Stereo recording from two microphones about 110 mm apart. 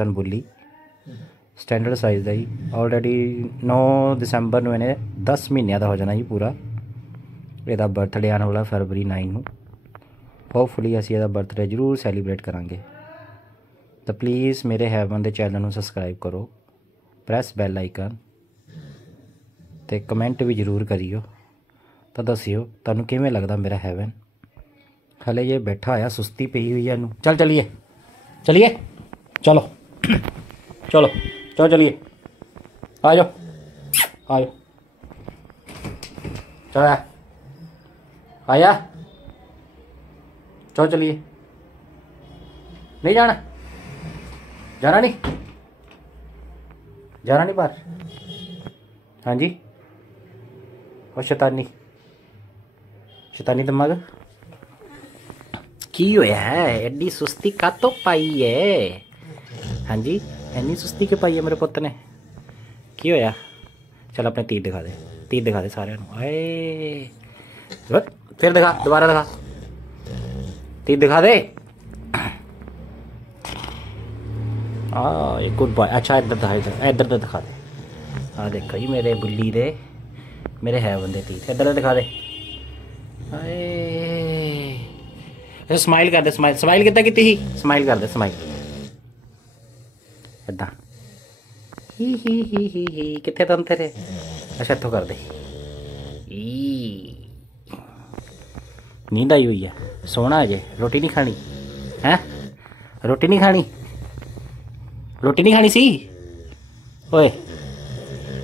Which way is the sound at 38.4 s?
35° left (ahead or behind).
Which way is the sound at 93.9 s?
30° left (ahead or behind).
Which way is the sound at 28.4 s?
65° left (ahead or behind).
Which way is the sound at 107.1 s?
55° left (ahead or behind).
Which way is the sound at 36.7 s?
35° left (ahead or behind).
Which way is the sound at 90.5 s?
30° left (ahead or behind).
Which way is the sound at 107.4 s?
35° left (ahead or behind).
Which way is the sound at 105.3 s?
90° left.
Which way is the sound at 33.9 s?
70° left (ahead or behind).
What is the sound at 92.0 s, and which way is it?
Speech, 20° left (ahead or behind).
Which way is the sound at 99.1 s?
40° left (ahead or behind).